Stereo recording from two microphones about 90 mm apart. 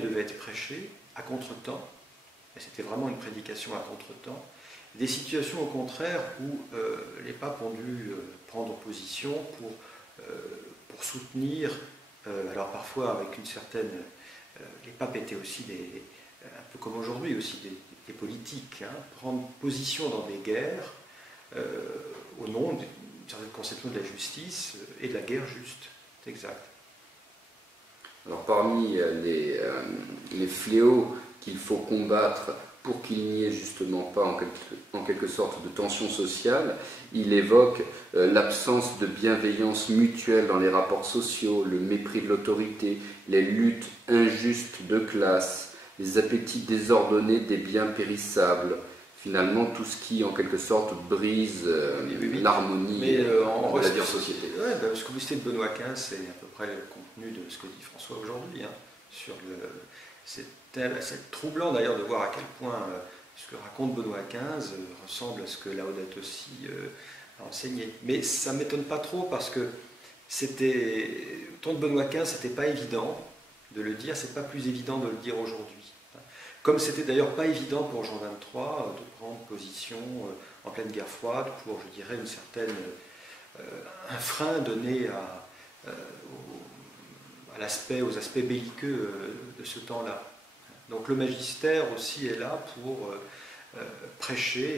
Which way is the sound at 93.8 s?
Centre (ahead or behind).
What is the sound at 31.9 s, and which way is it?
Speech, 35° right (ahead or behind).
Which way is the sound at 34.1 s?
20° right (ahead or behind).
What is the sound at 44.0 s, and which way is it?
Speech, 30° right (ahead or behind).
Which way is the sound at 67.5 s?
Centre (ahead or behind).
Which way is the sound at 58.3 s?
Centre (ahead or behind).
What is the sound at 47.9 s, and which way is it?
Speech, 30° right (ahead or behind).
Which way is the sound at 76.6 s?
Centre (ahead or behind).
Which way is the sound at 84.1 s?
Centre (ahead or behind).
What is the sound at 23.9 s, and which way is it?
Speech, centre (ahead or behind).